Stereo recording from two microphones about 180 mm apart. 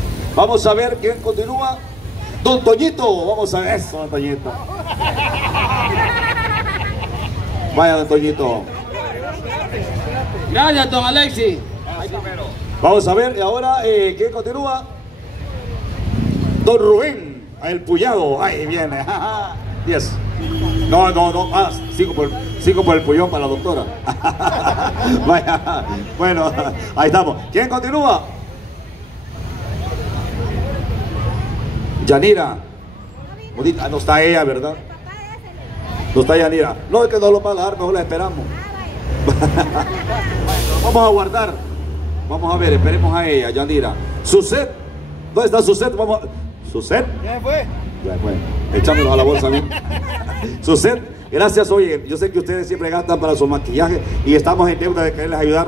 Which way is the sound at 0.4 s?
20° right (ahead or behind).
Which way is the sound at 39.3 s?
15° right (ahead or behind).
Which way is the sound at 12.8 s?
15° right (ahead or behind).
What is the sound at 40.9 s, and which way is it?
A man's voice, 20° right (ahead or behind).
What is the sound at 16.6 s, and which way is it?
A man's voice, 15° right (ahead or behind).